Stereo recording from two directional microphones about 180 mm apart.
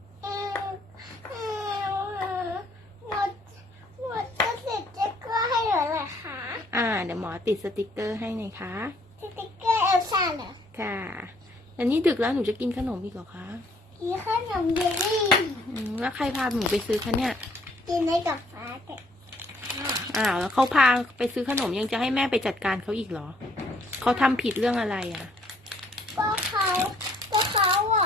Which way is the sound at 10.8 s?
10° right (ahead or behind).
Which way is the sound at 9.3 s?
10° right (ahead or behind).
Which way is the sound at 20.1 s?
Centre (ahead or behind).